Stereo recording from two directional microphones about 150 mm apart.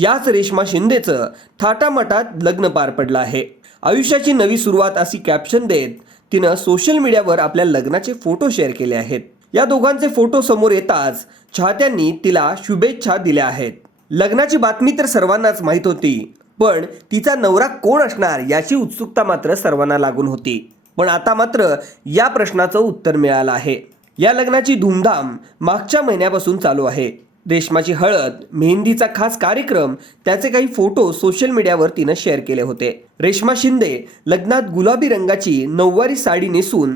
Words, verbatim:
याच रेश्मा शिंदेचं थाटामाटात लग्न पार पडलं आहे. आयुष्याची नवी सुरुवात अशी कॅप्शन देत तिनं सोशल मीडियावर आपल्या लग्नाचे फोटो शेअर केले आहेत. या दोघांचे फोटो समोर येताच चाहत्यांनी तिला शुभेच्छा दिल्या आहेत. लग्नाची बातमी तर सर्वांनाच माहीत होती, पण तिचा नवरा कोण असणार याची उत्सुकता मात्र सर्वांना लागून होती. पण आता मात्र या प्रश्नाचं उत्तर मिळालं आहे. या लग्नाची धूमधाम मागच्या महिन्यापासून चालू आहे. रेश्माची हळद, मेहंदीचा खास कार्यक्रम, त्याचे काही फोटो सोशल मीडियावर तिनं शेअर केले होते. रेश्मा शिंदे लग्नात गुलाबी रंगाची नऊवारी साडी नेसून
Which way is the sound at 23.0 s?
30° right (ahead or behind).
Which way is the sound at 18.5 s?
20° right (ahead or behind).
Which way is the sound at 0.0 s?
30° right (ahead or behind).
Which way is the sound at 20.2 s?
40° right (ahead or behind).